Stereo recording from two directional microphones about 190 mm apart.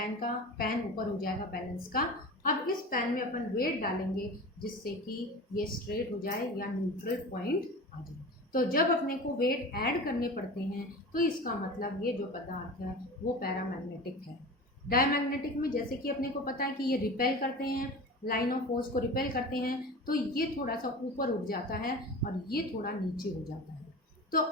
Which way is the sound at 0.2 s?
50° left (ahead or behind).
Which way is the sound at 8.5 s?
50° left (ahead or behind).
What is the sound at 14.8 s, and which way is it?
Speech, 50° left (ahead or behind).